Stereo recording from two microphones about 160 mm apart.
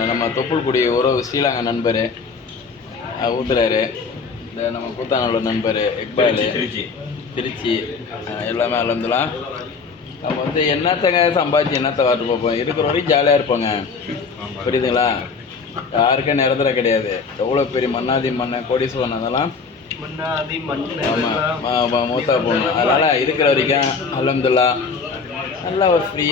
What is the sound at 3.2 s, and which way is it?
A man's voice, 25° left (ahead or behind).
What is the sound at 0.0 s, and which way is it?
A man's voice, 20° left (ahead or behind).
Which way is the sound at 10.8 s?
35° left (ahead or behind).